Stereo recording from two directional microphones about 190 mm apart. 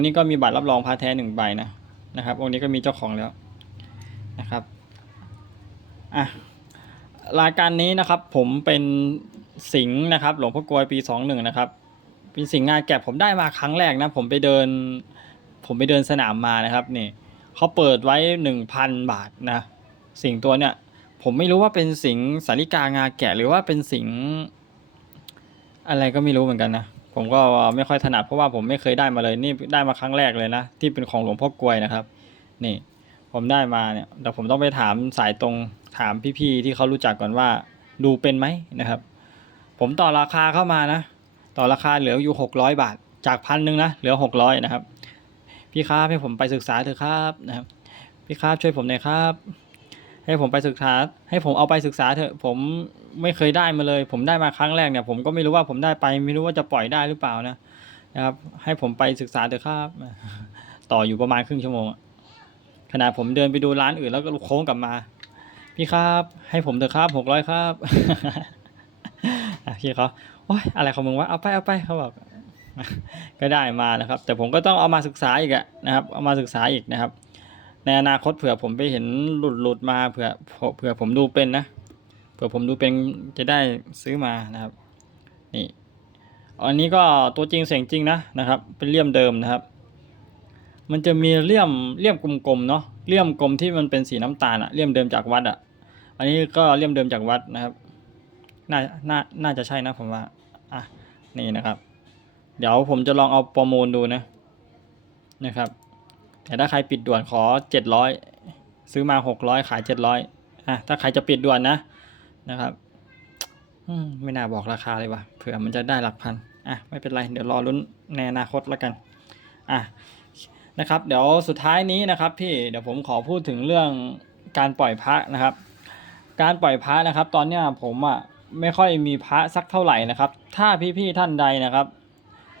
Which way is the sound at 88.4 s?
40° right (ahead or behind).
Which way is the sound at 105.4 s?
45° right (ahead or behind).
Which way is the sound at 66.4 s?
40° right (ahead or behind).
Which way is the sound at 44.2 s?
40° right (ahead or behind).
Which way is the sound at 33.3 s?
40° right (ahead or behind).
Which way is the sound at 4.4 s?
40° right (ahead or behind).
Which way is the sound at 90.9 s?
40° right (ahead or behind).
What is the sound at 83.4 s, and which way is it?
Speech, 50° right (ahead or behind).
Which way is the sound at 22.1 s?
40° right (ahead or behind).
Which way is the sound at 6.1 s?
45° right (ahead or behind).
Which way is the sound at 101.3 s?
45° right (ahead or behind).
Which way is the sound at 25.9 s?
45° right (ahead or behind).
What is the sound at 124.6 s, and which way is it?
Speech, 40° right (ahead or behind).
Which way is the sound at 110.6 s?
45° right (ahead or behind).